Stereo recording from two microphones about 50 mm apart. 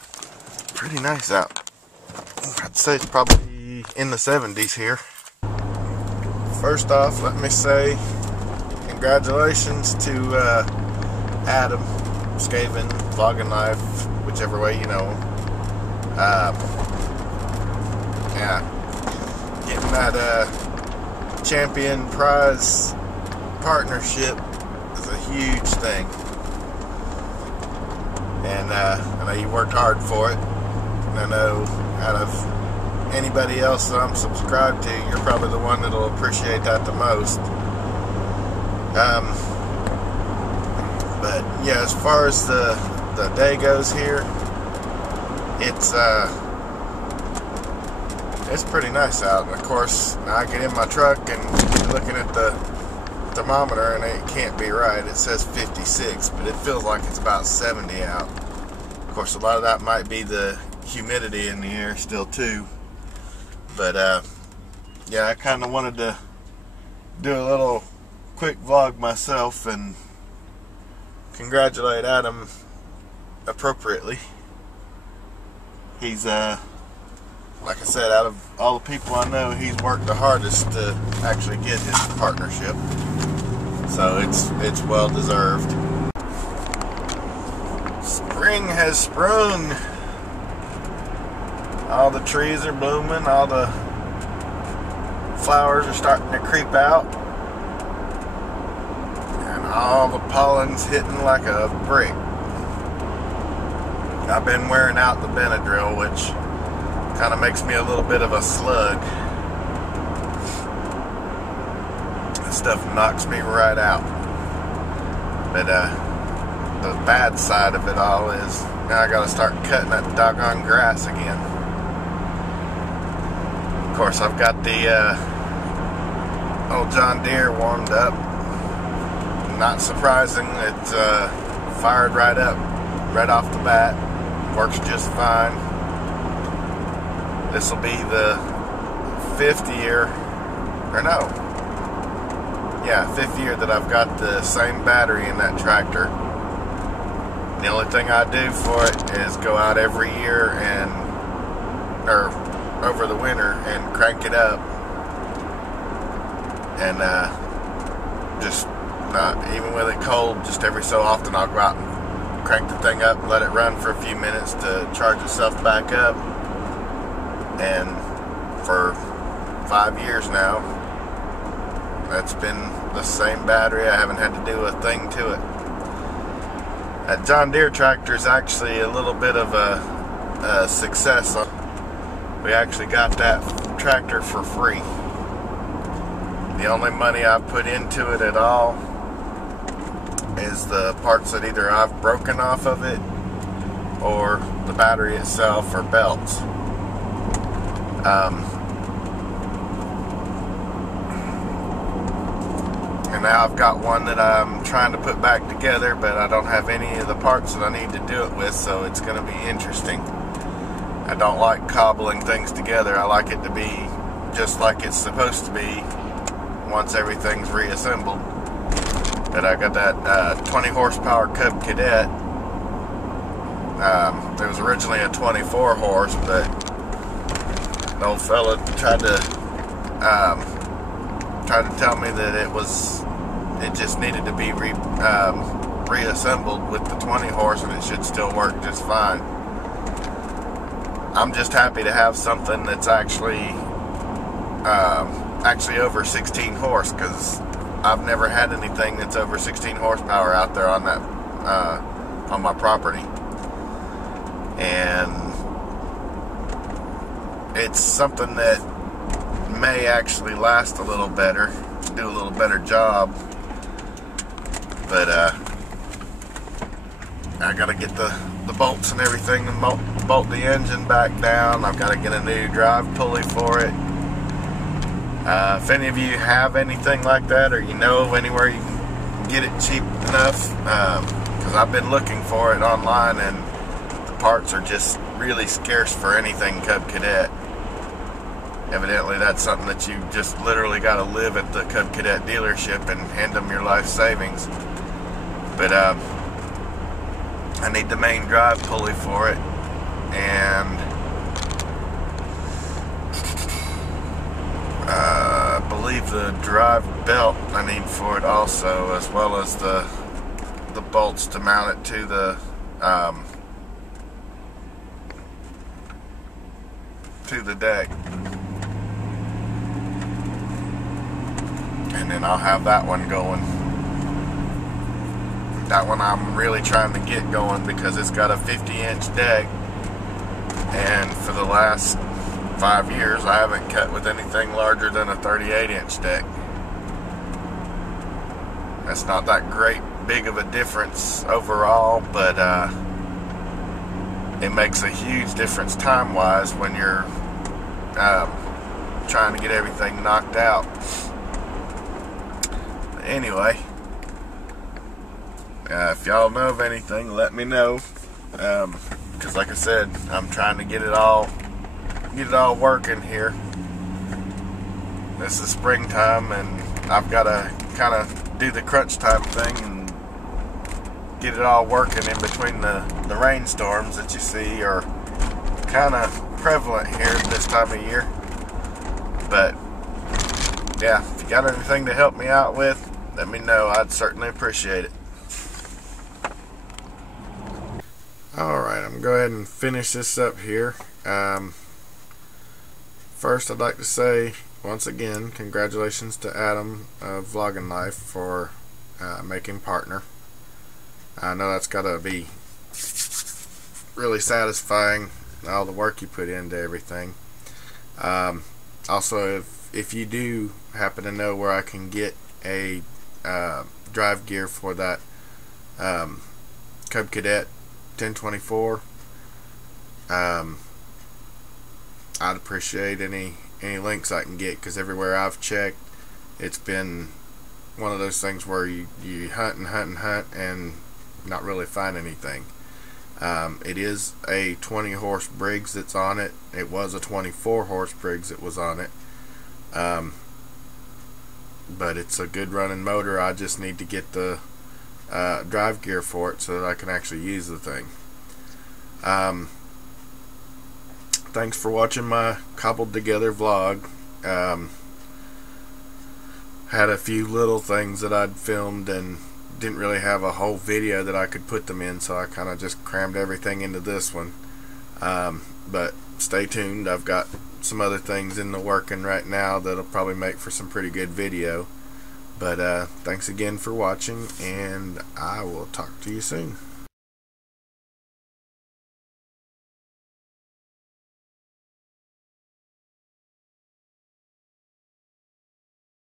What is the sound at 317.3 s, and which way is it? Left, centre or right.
Speech, right.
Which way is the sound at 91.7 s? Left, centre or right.
Right.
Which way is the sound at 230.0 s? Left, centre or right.
Right.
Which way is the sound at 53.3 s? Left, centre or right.
Centre.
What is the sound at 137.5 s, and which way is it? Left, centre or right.
Speech, right.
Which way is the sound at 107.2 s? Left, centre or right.
Right.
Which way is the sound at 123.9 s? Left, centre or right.
Right.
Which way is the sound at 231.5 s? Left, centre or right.
Right.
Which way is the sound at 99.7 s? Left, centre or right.
Right.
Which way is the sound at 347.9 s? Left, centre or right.
Right.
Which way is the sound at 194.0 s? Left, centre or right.
Right.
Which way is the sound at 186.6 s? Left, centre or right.
Right.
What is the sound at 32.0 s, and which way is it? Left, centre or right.
Speech, centre.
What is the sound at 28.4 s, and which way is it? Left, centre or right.
Speech, centre.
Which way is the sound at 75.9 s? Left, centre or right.
Left.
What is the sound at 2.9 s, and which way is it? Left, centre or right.
Speech, right.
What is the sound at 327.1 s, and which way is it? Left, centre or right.
Speech, centre.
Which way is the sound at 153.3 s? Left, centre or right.
Right.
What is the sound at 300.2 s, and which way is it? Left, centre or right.
Speech, right.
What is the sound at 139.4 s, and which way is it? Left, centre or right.
Speech, right.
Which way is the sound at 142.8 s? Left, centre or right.
Right.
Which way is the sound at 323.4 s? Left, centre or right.
Centre.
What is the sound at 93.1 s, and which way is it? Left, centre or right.
Speech, right.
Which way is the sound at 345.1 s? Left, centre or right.
Right.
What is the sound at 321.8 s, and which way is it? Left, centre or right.
Speech, right.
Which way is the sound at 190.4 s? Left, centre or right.
Right.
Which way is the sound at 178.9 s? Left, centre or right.
Centre.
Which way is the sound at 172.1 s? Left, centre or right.
Right.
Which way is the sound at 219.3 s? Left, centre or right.
Right.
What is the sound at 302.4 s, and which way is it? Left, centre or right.
Vehicle, right.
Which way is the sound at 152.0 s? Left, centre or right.
Right.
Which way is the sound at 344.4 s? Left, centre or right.
Right.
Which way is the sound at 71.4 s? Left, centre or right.
Centre.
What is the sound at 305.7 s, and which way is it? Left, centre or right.
Vehicle, right.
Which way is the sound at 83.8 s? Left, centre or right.
Centre.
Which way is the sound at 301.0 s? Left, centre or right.
Centre.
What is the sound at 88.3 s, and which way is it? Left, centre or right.
Vehicle, right.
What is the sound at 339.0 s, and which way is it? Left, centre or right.
Speech, right.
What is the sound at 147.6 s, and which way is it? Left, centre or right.
Speech, right.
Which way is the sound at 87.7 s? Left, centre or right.
Centre.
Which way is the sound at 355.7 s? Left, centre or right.
Right.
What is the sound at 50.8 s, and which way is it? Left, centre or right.
Speech, centre.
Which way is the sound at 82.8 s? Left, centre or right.
Centre.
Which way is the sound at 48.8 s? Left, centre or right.
Centre.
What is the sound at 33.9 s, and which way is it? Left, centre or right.
Speech, centre.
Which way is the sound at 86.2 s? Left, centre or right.
Centre.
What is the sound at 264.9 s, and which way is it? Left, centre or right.
Speech, right.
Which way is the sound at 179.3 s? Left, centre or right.
Right.